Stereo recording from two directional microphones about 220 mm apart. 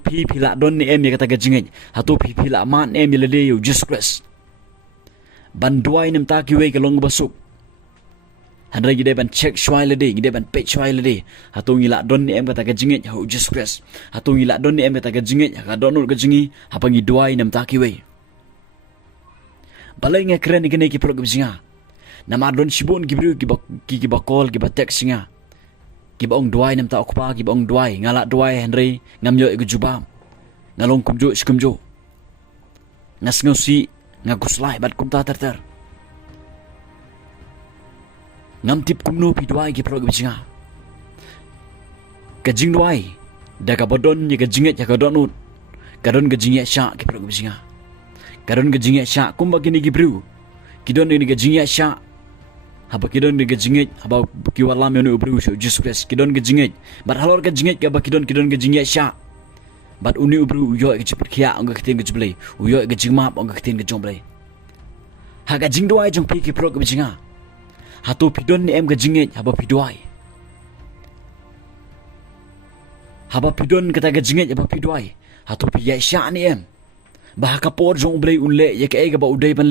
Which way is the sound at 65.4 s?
45° right (ahead or behind).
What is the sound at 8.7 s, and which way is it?
Speech, 45° right (ahead or behind).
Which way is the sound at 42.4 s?
45° right (ahead or behind).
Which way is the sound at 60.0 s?
45° right (ahead or behind).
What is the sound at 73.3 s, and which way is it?
Speech, 45° right (ahead or behind).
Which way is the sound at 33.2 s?
45° right (ahead or behind).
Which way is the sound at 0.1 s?
45° right (ahead or behind).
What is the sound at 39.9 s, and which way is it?
Speech, 45° right (ahead or behind).